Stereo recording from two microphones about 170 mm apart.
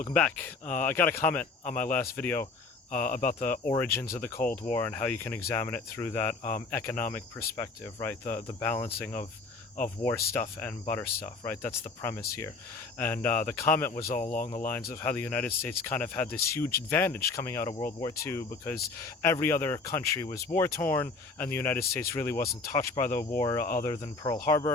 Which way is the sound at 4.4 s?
55° left (ahead or behind).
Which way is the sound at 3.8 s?
60° left (ahead or behind).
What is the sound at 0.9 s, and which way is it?
Speech, 10° left (ahead or behind).